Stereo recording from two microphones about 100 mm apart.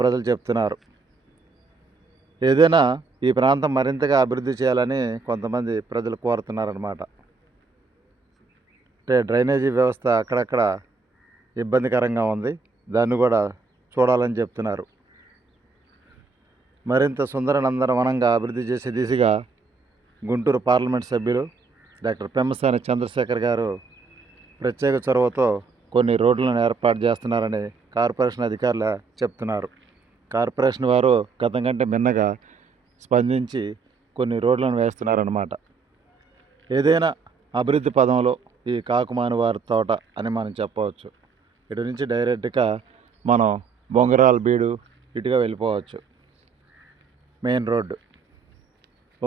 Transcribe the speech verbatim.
ప్రజలు చెప్తున్నారు. ఏదైనా ఈ ప్రాంతం మరింతగా అభివృద్ధి చేయాలని కొంతమంది ప్రజలు కోరుతున్నారన్నమాట. అంటే డ్రైనేజీ వ్యవస్థ అక్కడక్కడ ఇబ్బందికరంగా ఉంది, దాన్ని కూడా చూడాలని చెప్తున్నారు. మరింత సుందర నందనవనంగా అభివృద్ధి చేసే దిశగా గుంటూరు పార్లమెంట్ సభ్యులు డాక్టర్ పెమ్మసాని చంద్రశేఖర్ గారు ప్రత్యేక చొరవతో కొన్ని రోడ్లను ఏర్పాటు చేస్తున్నారని కార్పొరేషన్ అధికారులు చెప్తున్నారు. కార్పొరేషన్ వారు గతం కంటే మిన్నగా స్పందించి కొన్ని రోడ్లను వేస్తున్నారన్నమాట. ఏదైనా అభివృద్ధి పదంలో ఈ కాకుమాని వారి తోట అని మనం చెప్పవచ్చు. ఇటు నుంచి డైరెక్ట్గా మనం బొంగరాల బీడు ఇటుగా వెళ్ళిపోవచ్చు మెయిన్ రోడ్డు.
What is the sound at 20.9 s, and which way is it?
A man's voice, 40° right (ahead or behind).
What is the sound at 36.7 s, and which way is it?
A man's voice, 40° right (ahead or behind).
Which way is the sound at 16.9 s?
25° right (ahead or behind).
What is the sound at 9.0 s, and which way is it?
Speech, 35° right (ahead or behind).